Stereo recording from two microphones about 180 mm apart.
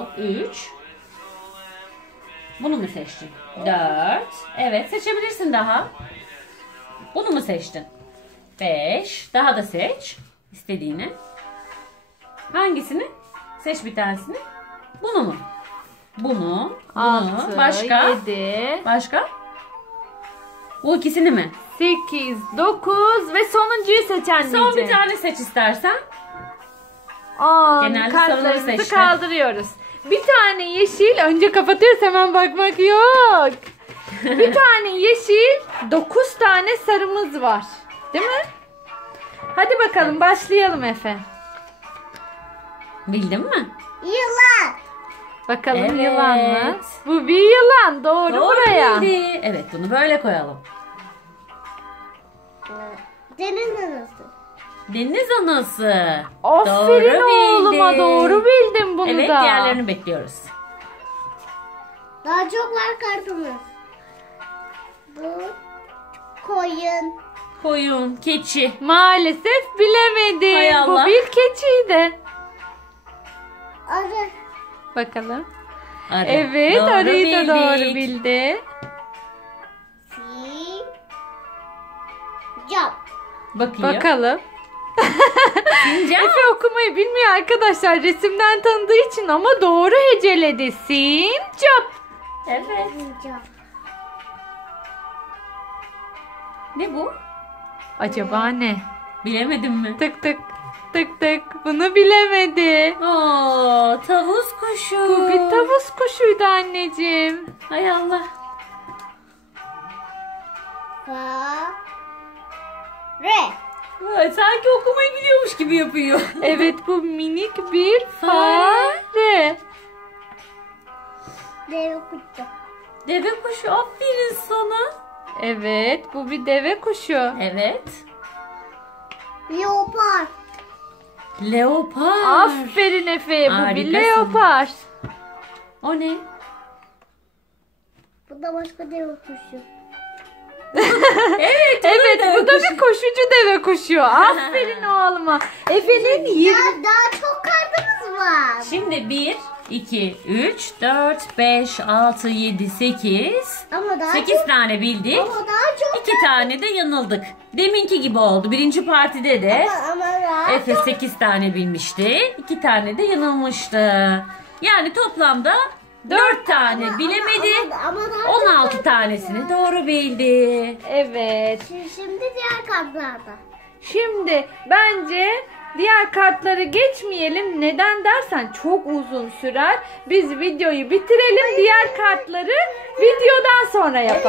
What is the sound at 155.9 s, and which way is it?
A woman's voice, 70° left (ahead or behind).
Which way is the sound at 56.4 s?
10° right (ahead or behind).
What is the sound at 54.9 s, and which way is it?
A woman's voice, 70° left (ahead or behind).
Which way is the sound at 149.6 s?
60° left (ahead or behind).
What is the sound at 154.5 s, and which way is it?
A woman's voice, 65° left (ahead or behind).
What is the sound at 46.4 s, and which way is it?
A woman's voice, 10° right (ahead or behind).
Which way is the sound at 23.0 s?
5° left (ahead or behind).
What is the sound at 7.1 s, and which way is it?
Speech, 60° left (ahead or behind).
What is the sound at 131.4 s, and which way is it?
Speech, 65° left (ahead or behind).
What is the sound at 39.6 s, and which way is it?
A woman's voice, 10° right (ahead or behind).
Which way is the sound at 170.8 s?
5° right (ahead or behind).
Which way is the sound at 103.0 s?
70° left (ahead or behind).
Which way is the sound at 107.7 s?
65° left (ahead or behind).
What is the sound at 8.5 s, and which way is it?
Speech, 55° left (ahead or behind).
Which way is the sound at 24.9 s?
60° left (ahead or behind).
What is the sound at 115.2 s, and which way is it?
Chuckle, 70° left (ahead or behind).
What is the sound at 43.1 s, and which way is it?
Speech, 70° left (ahead or behind).